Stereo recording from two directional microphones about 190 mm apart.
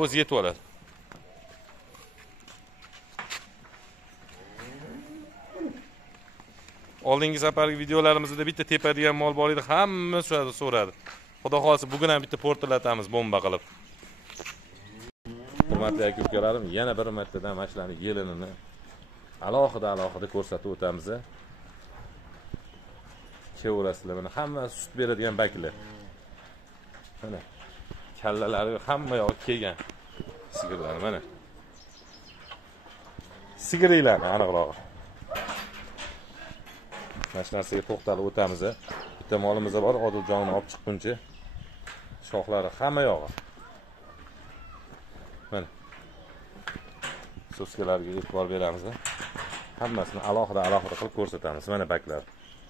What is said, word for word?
وزيت ولد oldingi safargi videolarimizda bitta tepadigan mol bor edi, hamma shuni so'radi. Xudo xolsa bugun ham bitta portlatamiz bomba qilib. Hurmatli aka-ukalarim, yana bir martadan mana shularning yelinini alohida alohida ko'rsatib o'tamiz. Ko'rasizlar, mana hamma sut beradigan baklar. Mana kallalari hamma yoq kelgan sigirlar mana. Sigirlar aniqroq. Mana shu narsaga to'xtalib o'tamiz. Bitta molimiz bor, Odiljonini olib chiqquncha shoxlari hamma yog'i. Mana so'skalarga e'tibor beramiz. Hammasini alohida alohida qilib ko'rsatamiz. Mana baklar.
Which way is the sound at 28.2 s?
10° left (ahead or behind).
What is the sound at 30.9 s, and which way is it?
A man's voice, centre (ahead or behind).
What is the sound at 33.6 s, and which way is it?
Speech, 20° left (ahead or behind).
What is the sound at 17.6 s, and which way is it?
Speech, 20° left (ahead or behind).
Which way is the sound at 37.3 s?
15° left (ahead or behind).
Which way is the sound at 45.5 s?
20° left (ahead or behind).